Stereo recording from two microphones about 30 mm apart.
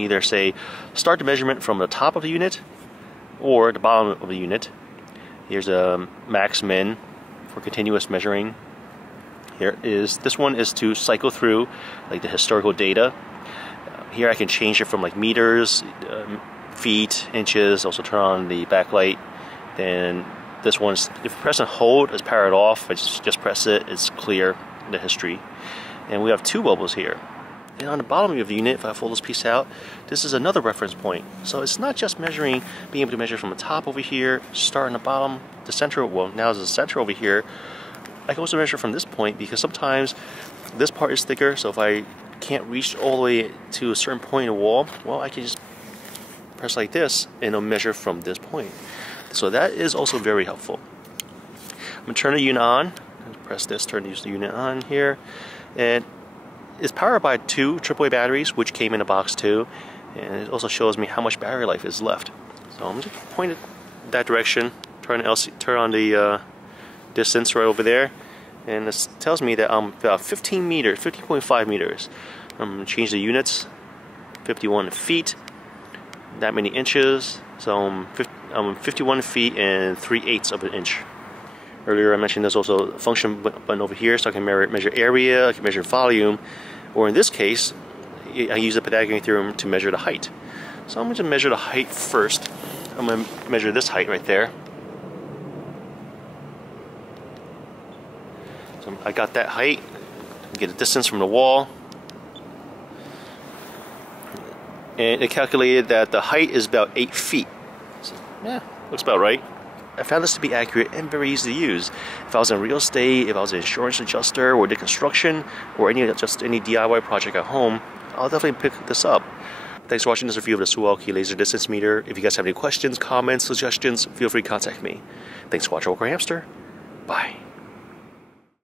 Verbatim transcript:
Either say start the measurement from the top of the unit or the bottom of the unit. Here's a max min for continuous measuring. Here is this one is to cycle through like the historical data. Here I can change it from like meters, um, feet, inches. Also turn on the backlight. Then this one's if you press and hold, it's powered off. I just just press it, it's clear the history. And we have two bubbles here. And on the bottom of the unit, if I fold this piece out, this is another reference point. So it's not just measuring, being able to measure from the top over here, start in the bottom, the center, well now it's the center over here. I can also measure from this point because sometimes this part is thicker, so if I can't reach all the way to a certain point in the wall, well I can just press like this and it'll measure from this point. So that is also very helpful. I'm going to turn the unit on, press this, turn the unit on here, and it's powered by two triple A batteries, which came in a box too, and it also shows me how much battery life is left. So I'm just point it that direction, turn, L C, turn on the uh, distance right over there, and this tells me that I'm about fifteen meters, fifteen point five meters. I'm going to change the units, fifty-one feet, that many inches, so I'm, I'm fifty-one feet and three eighths of an inch. Earlier I mentioned there's also a function button over here, so I can measure area, I can measure volume, or in this case, I use the Pythagorean theorem to measure the height. So I'm going to measure the height first. I'm going to measure this height right there. So I got that height, get a distance from the wall, and it calculated that the height is about eight feet. So, yeah, looks about right. I found this to be accurate and very easy to use. If I was in real estate, if I was an insurance adjuster, or did construction, or any just any D I Y project at home, I'll definitely pick this up. Thanks for watching this review of the Suwalki Laser Distance Meter. If you guys have any questions, comments, suggestions, feel free to contact me. Thanks for watching Walker Hamster. Bye.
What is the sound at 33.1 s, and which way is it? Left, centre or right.
Speech, centre.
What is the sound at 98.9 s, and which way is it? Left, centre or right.
Speech, centre.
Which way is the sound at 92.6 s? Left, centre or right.
Centre.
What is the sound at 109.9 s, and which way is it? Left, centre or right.
Speech, centre.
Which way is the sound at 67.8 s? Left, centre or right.
Centre.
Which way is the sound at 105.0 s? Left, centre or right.
Centre.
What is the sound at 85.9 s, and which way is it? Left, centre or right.
Speech, centre.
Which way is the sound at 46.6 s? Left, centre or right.
Centre.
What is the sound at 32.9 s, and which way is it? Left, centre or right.
Speech, left.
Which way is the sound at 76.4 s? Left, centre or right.
Centre.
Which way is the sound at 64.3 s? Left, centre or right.
Centre.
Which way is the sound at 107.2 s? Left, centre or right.
Centre.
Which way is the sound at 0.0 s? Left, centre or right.
Left.